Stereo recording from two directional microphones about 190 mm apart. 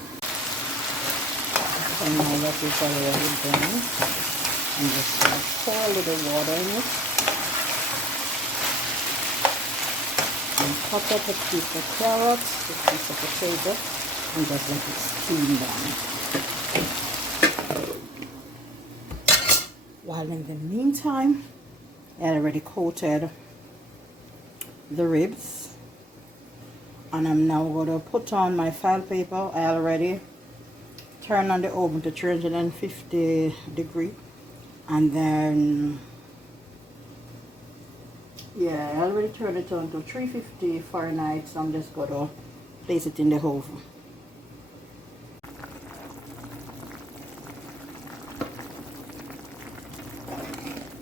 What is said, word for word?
And my lettuce is already done. I'm just going to pour a little water in it. And cut up a piece of carrots, a piece of potato, and just let it steam down. While in the meantime, I had already coated the ribs. And I'm now going to put on my file paper. I already turned on the oven to three hundred fifty degree. And then, yeah, I already turned it on to three fifty Fahrenheit. So I'm just going to place it in the oven.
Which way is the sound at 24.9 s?
5° right (ahead or behind).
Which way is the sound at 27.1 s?
Centre (ahead or behind).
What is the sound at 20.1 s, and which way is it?
Speech, 20° right (ahead or behind).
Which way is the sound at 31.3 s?
5° right (ahead or behind).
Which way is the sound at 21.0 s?
5° right (ahead or behind).